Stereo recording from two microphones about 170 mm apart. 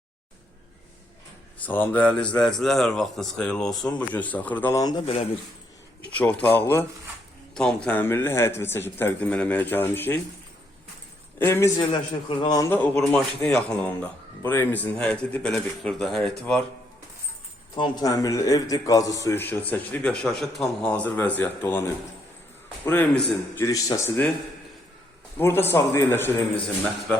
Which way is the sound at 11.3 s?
15° left (ahead or behind).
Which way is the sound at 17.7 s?
25° left (ahead or behind).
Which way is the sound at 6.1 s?
10° left (ahead or behind).